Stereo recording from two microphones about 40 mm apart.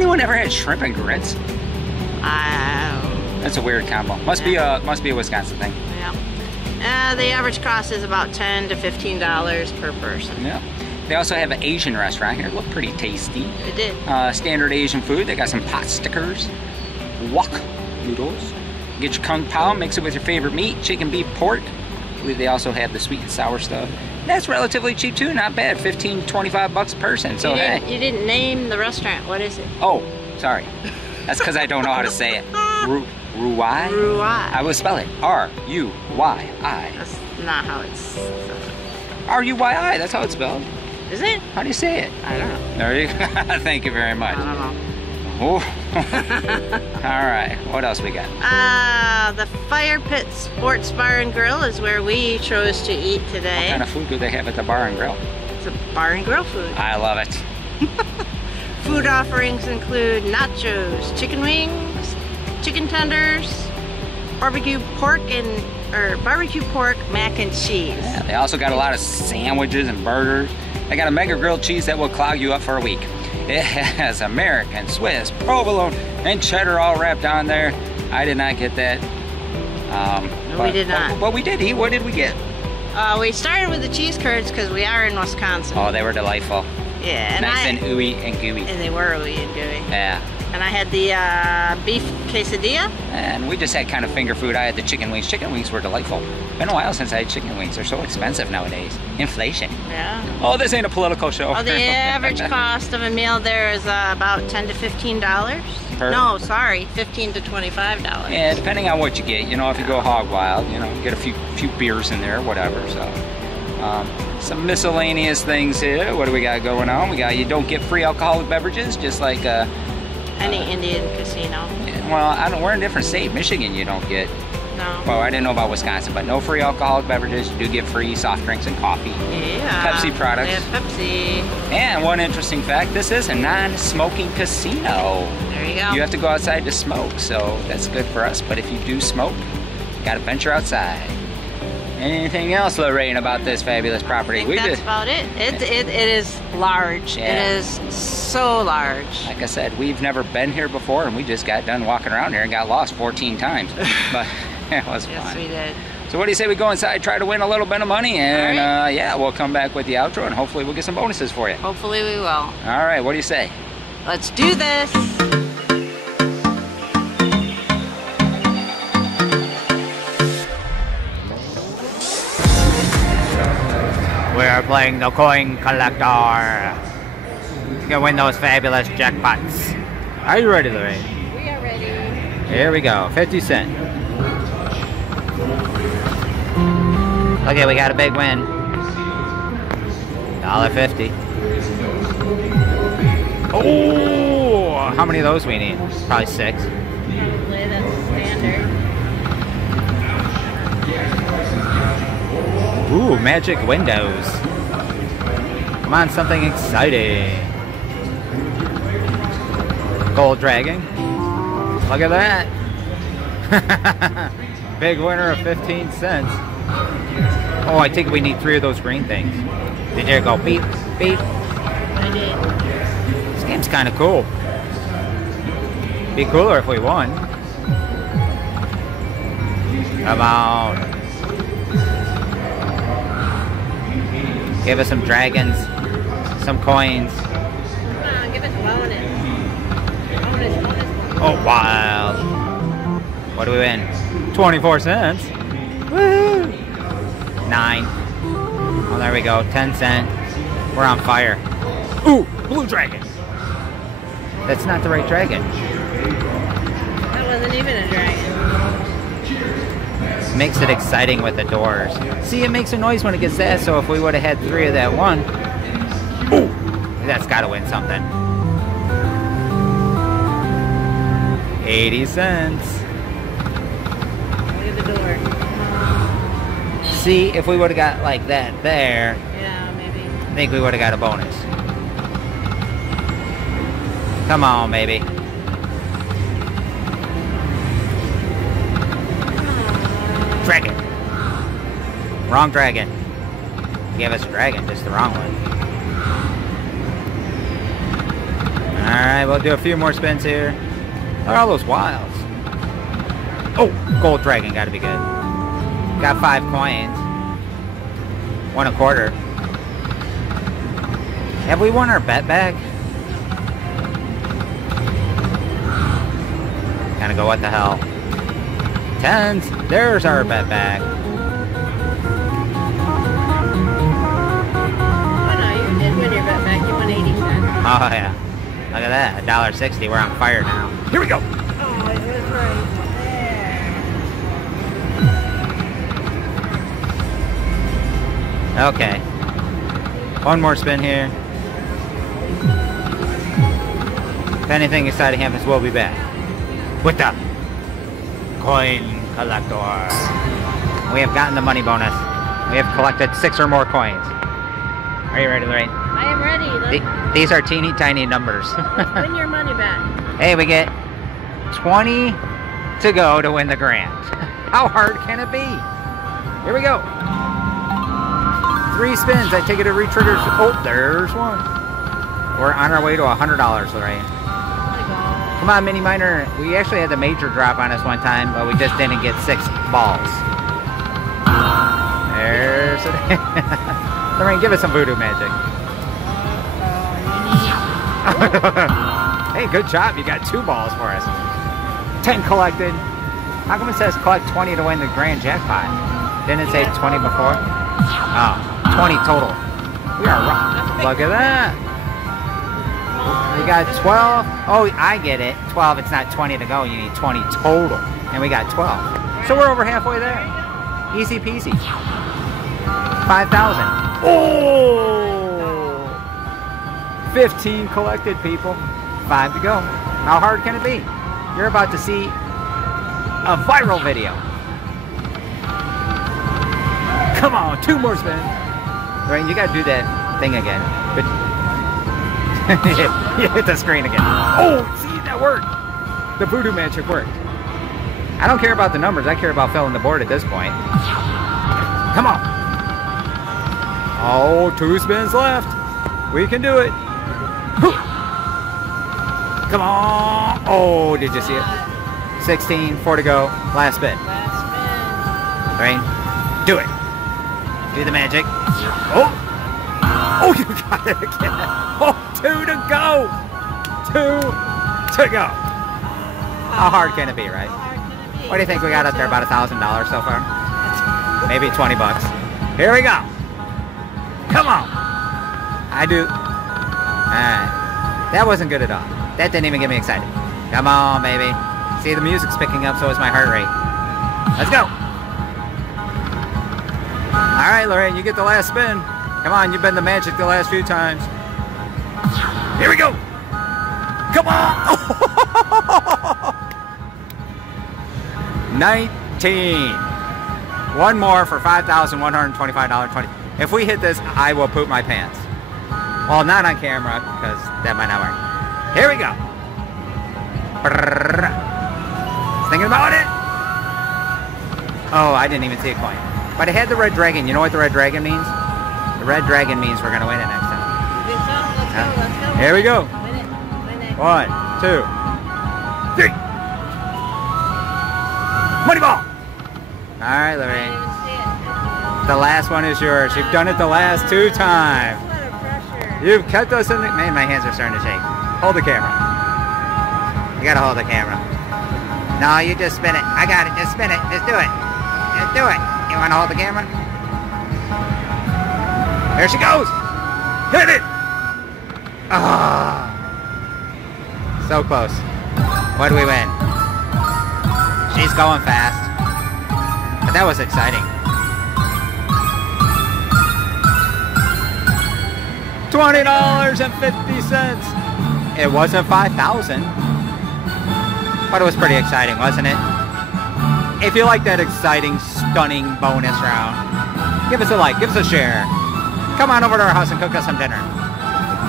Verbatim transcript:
Anyone ever had shrimp and grits? Uh, That's a weird combo. Must yeah. be a must be a Wisconsin thing. Yeah. Uh, the average cost is about ten to fifteen dollars per person. Yeah. They also have an Asian restaurant here. Look pretty tasty. It did. Uh, standard Asian food. They got some pot stickers, wok noodles. Get your kung pao, mix it with your favorite meat, chicken, beef, pork. I believe they also have the sweet and sour stuff. That's relatively cheap too, not bad. fifteen, twenty-five bucks a person. So you didn't, hey. You didn't name the restaurant. What is it? Oh, sorry. That's because I don't know how to say it. Ru Ruai? Ruai. I will spell it. R U Y I. That's not how it's R U Y I. That's how it's spelled. Is it? How do you say it? I don't know. There you go. Thank you very much. I don't know. Oh. All right, what else we got? Uh, the Fire Pit Sports Bar and Grill is where we chose to eat today. What kind of food do they have at the bar and grill? It's a bar and grill food. I love it. Food offerings include nachos, chicken wings, chicken tenders, barbecue pork and or barbecue pork mac and cheese. Yeah, they also got a lot of sandwiches and burgers. They got a mega grilled cheese that will clog you up for a week. It has American, Swiss, provolone, and cheddar all wrapped on there. I did not get that. Um, no, but, we did not. But, but we did eat. What did we get? Uh, we started with the cheese curds because we are in Wisconsin. Oh, they were delightful. Yeah. And nice I, and ooey and gooey. And they were ooey and gooey. Yeah. And I had the uh, beef quesadilla. And we just had kind of finger food. I had the chicken wings. Chicken wings were delightful. Been a while since I had chicken wings. They're so expensive nowadays. Inflation. Yeah. Oh, this ain't a political show. Oh, the average cost of a meal there is uh, about ten to fifteen dollars. Per no, sorry, fifteen to twenty-five dollars. Yeah, depending on what you get. You know, if you go hog wild, you know, get a few few beers in there, whatever. So, um, some miscellaneous things here. What do we got going on? We got you don't get free alcoholic beverages, just like uh, any uh, Indian casino. Well, I don't. We're in a different state. Michigan, you don't get. No. Well, I didn't know about Wisconsin, but no free alcoholic beverages. You do get free soft drinks and coffee. Yeah. Pepsi products. Yeah, Pepsi. And one interesting fact: this is a non-smoking casino. There you go. You have to go outside to smoke, so that's good for us. But if you do smoke, you got to venture outside. Anything else, Lorraine, about this fabulous property? I think we that's did. about it. It, it. it is large. Yeah. It is so large. Like I said, we've never been here before, and we just got done walking around here and got lost fourteen times. But it was yes, fun. Yes, we did. So what do you say we go inside, try to win a little bit of money, and right. uh, yeah, we'll come back with the outro, and hopefully we'll get some bonuses for you. Hopefully we will. All right, what do you say? Let's do this. We are playing the coin collector. You can win those fabulous jackpots. Are you ready, Lorraine? We are ready. Here we go, fifty cent. Okay, we got a big win. one fifty. Oh! How many of those we need? Probably six. Probably, that's standard. Ooh, magic windows. Come on, something exciting. Gold dragon. Look at that. Big winner of fifteen cents. Oh, I think we need three of those green things. Did you go beep, beep? I did. This game's kind of cool. Be cooler if we won. Come on. Give us some dragons, some coins. Come on, give us bonus. Bonus, bonus, bonus. Oh, wow. What do we win? twenty-four cents. Woo! Nine. Oh, there we go. ten cent. We're on fire. Ooh, blue dragon. That's not the right dragon. That wasn't even a dragon. Makes it exciting with the doors. See, it makes a noise when it gets that, so if we would have had three of that one, ooh, that's got to win something. eighty cents. Look at the door. See, if we would have got like that there, yeah, maybe. I think we would have got a bonus. Come on, baby. Dragon. Wrong dragon. Gave us a dragon, just the wrong one. Alright, we'll do a few more spins here. What are all those wilds? Oh, gold dragon, gotta be good. Got five coins. One a quarter. Have we won our bet back? Kinda go, what the hell. Tens, there's our bet back. Oh no, you did win your bet back, you won eighty cents. Oh yeah. Look at that, a dollar sixty, we're on fire now. Here we go! Oh, it was right there. Okay. One more spin here. If anything exciting happens, we'll be back. With the coin collector. We have gotten the money bonus. We have collected six or more coins. Are you ready, Lorraine? I am ready. The, these are teeny tiny numbers. Win your money back. Hey, we get twenty to go to win the grant. How hard can it be? Here we go. Three spins. I take it to re-trigger. Oh, there's one. We're on our way to one hundred dollars, Lorraine. Oh my God. Come on, Mini Miner. We actually had the major drop on us one time, but we just didn't get six balls. There's it. Lorraine, give us some voodoo magic. Hey, good job. You got two balls for us. ten collected. How come it says collect twenty to win the grand jackpot? Didn't it say twenty before? Oh, twenty total. We are wrong. Look at that. We got twelve. Oh, I get it. twelve, it's not twenty to go. You need twenty total. And we got twelve. So we're over halfway there. Easy peasy. five thousand. Oh! fifteen collected, people. Five to go. How hard can it be? You're about to see a viral video. Come on, two more spins. Right, you gotta do that thing again. But you hit the screen again. Oh, see, that worked. The voodoo magic worked. I don't care about the numbers. I care about filling the board at this point. Come on. Oh, two spins left. We can do it. Come on. Oh, did you see it? sixteen, four to go. Last spin. Last spin. Lorraine, do it. Do the magic. Oh. Oh, you got it again. Oh, two to go. Two to go. How hard can it be, right? What do you think we got up there? About a thousand dollars so far? Maybe twenty bucks. Here we go. Come on. I do. Alright. That wasn't good at all. That didn't even get me excited. Come on, baby. See, the music's picking up, so is my heart rate. Let's go. Alright, Lorraine, you get the last spin. Come on, you've been the magic the last few times. Here we go. Come on. nineteen. One more for five thousand one hundred twenty-five dollars and twenty cents. If we hit this, I will poop my pants. Well, not on camera, because that might not work. Here we go. Thinking about it. Oh, I didn't even see a coin. But it had the red dragon. You know what the red dragon means? The red dragon means we're going to win it next time. You think so? Let's uh, go, let's go. Here we go. Win it. Win it. One, two, three. Money ball. All right, Lorraine. I didn't even see it. The last one is yours. You've done it the last two times. That's a lot of pressure. You've kept us in the... Man, my hands are starting to shake. Hold the camera. You got to hold the camera. No, you just spin it. I got it. Just spin it. Just do it. Just do it. You want to hold the camera? There she goes. Hit it. Ah. Oh. So close. What do we win? She's going fast. But that was exciting. twenty dollars and fifty cents. It wasn't five thousand. But it was pretty exciting, wasn't it? If you like that exciting, stunning bonus round, give us a like, give us a share. Come on over to our house and cook us some dinner.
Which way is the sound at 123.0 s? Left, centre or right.
Centre.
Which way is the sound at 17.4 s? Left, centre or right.
Centre.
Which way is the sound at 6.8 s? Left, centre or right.
Centre.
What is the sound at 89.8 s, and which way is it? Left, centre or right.
Speech, centre.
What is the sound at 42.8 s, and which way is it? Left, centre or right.
Speech, centre.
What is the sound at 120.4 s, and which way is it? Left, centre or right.
Music, centre.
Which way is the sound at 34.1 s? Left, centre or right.
Centre.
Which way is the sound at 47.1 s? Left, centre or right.
Centre.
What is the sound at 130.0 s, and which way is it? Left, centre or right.
Speech, centre.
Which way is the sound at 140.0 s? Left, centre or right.
Centre.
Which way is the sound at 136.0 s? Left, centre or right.
Centre.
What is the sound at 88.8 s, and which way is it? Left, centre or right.
Speech, centre.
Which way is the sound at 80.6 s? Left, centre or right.
Centre.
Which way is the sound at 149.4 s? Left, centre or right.
Centre.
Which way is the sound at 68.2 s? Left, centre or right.
Centre.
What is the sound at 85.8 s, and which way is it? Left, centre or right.
Speech, centre.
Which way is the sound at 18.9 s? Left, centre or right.
Centre.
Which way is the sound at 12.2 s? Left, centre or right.
Centre.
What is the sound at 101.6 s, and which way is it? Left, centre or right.
Speech, centre.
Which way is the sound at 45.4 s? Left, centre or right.
Centre.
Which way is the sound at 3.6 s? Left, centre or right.
Centre.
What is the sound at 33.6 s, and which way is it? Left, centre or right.
Speech, centre.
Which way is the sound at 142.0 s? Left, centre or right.
Centre.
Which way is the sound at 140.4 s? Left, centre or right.
Centre.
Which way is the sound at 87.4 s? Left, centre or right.
Centre.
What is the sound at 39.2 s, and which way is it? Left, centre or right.
Speech, centre.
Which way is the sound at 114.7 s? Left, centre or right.
Centre.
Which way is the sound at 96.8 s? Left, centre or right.
Centre.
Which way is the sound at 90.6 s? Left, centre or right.
Centre.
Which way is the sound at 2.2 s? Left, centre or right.
Centre.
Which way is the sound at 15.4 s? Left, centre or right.
Right.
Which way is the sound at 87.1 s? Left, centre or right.
Centre.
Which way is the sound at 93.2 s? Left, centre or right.
Centre.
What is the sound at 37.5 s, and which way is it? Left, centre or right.
Speech, centre.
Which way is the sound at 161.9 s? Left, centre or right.
Centre.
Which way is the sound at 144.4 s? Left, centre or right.
Centre.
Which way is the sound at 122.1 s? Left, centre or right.
Centre.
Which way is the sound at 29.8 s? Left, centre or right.
Centre.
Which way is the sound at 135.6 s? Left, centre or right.
Centre.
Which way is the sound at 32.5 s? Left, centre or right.
Centre.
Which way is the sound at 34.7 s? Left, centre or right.
Centre.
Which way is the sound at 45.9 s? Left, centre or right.
Centre.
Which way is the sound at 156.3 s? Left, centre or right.
Centre.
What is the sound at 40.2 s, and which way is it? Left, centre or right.
Speech, centre.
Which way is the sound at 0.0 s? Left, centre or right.
Centre.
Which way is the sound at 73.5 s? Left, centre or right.
Centre.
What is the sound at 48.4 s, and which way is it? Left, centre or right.
Speech, centre.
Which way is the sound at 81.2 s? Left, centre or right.
Centre.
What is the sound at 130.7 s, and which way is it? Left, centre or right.
Music, centre.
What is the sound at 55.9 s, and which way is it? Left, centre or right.
Speech, centre.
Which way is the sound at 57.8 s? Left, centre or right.
Left.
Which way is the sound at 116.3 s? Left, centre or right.
Centre.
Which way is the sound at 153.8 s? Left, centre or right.
Centre.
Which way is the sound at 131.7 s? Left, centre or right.
Centre.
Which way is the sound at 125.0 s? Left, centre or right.
Centre.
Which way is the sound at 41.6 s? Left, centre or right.
Centre.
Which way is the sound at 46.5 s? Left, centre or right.
Centre.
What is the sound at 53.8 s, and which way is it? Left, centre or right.
Speech, centre.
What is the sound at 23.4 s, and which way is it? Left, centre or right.
Speech, right.